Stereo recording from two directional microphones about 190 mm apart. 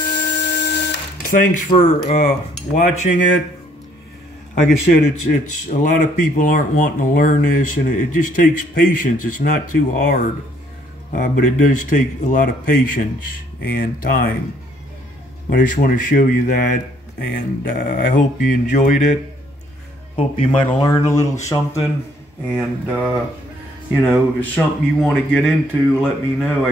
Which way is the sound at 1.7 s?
30° left (ahead or behind).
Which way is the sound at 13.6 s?
50° left (ahead or behind).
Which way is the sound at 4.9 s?
40° left (ahead or behind).